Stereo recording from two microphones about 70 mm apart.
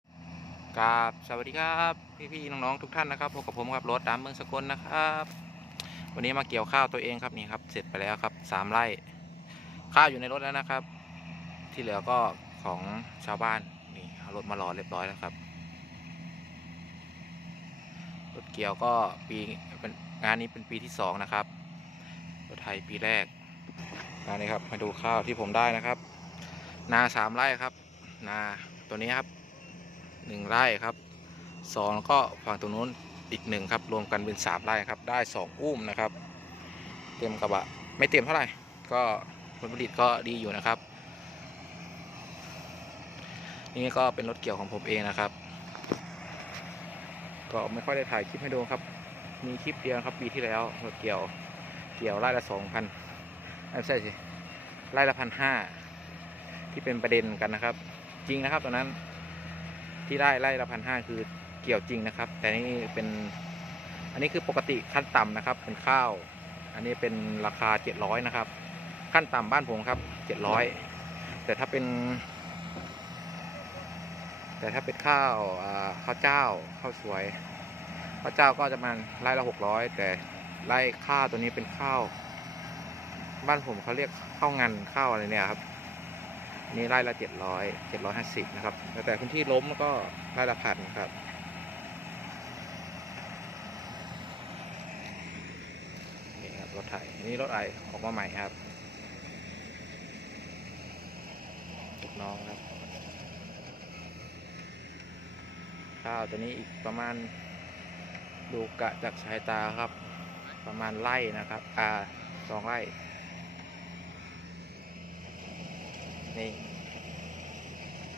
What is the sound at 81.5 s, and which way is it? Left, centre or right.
Speech, right.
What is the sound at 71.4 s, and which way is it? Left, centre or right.
Speech, right.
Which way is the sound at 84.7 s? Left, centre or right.
Right.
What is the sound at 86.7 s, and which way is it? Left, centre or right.
Speech, right.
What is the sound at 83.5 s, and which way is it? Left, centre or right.
Speech, right.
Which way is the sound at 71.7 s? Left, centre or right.
Centre.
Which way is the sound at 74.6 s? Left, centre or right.
Right.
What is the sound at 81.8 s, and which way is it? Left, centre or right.
Speech, right.